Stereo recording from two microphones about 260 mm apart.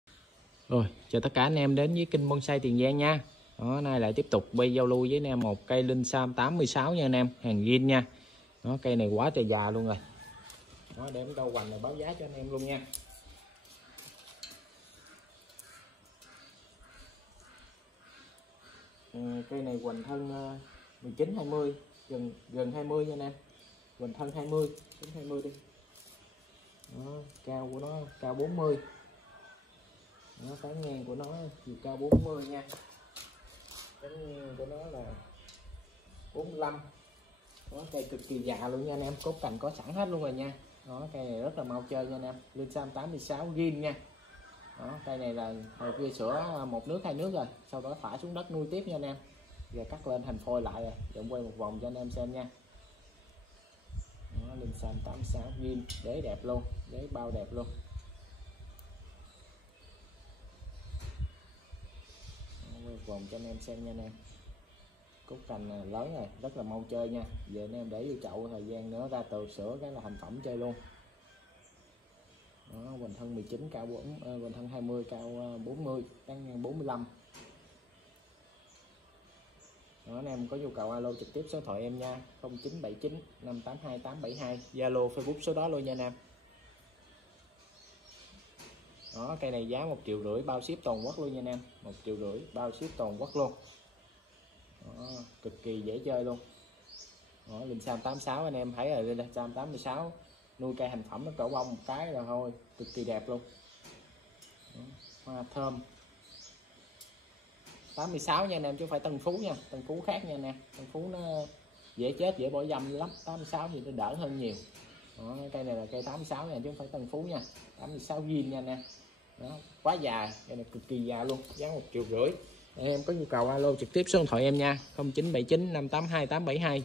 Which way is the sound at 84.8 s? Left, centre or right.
Right.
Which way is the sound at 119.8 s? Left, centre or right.
Right.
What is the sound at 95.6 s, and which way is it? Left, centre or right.
Speech, right.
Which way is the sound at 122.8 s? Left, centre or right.
Centre.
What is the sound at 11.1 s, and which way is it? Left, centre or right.
Speech, right.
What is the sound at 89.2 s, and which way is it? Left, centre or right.
Speech, right.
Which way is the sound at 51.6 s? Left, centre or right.
Right.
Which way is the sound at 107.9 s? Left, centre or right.
Right.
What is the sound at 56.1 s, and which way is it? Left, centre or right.
Speech, right.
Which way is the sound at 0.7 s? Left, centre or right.
Centre.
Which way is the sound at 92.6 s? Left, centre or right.
Right.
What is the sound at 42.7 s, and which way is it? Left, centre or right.
Speech, right.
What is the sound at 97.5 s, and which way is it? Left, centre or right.
Speech, right.